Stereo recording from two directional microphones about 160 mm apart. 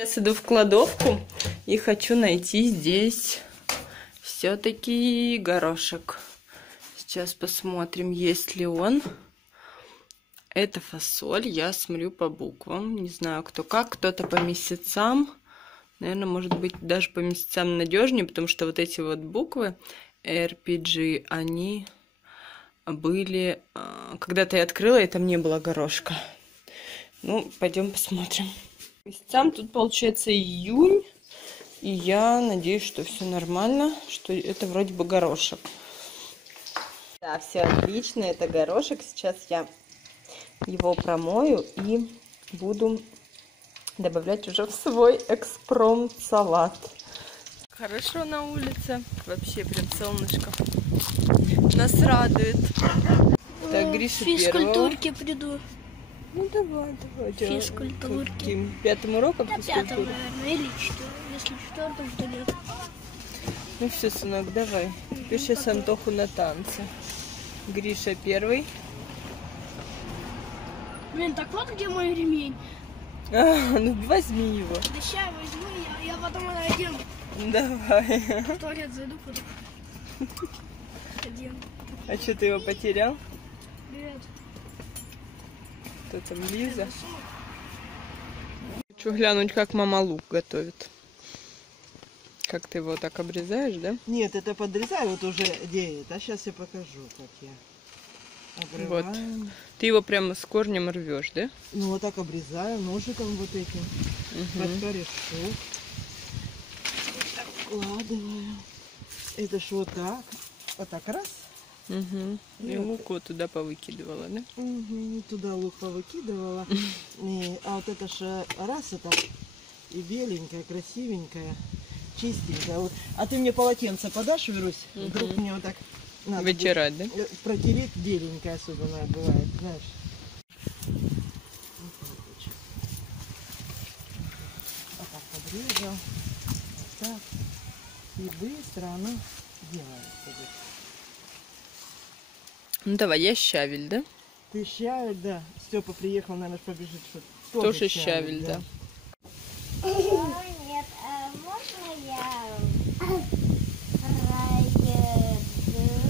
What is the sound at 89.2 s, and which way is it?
Speech, 5° right (ahead or behind).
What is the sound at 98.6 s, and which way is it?
Speech, 5° right (ahead or behind).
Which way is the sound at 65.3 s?
60° left (ahead or behind).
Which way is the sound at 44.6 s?
5° right (ahead or behind).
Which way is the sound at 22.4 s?
Centre (ahead or behind).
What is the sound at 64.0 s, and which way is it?
Speech, 45° left (ahead or behind).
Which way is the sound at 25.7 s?
10° right (ahead or behind).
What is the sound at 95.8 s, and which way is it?
Speech, 20° right (ahead or behind).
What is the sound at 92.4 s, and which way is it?
Speech, 10° right (ahead or behind).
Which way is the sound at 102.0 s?
20° left (ahead or behind).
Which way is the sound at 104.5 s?
5° left (ahead or behind).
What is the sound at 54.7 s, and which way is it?
Speech, 10° left (ahead or behind).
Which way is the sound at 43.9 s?
10° right (ahead or behind).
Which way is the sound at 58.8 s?
60° left (ahead or behind).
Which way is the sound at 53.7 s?
30° left (ahead or behind).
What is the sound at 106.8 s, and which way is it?
Bird, 10° right (ahead or behind).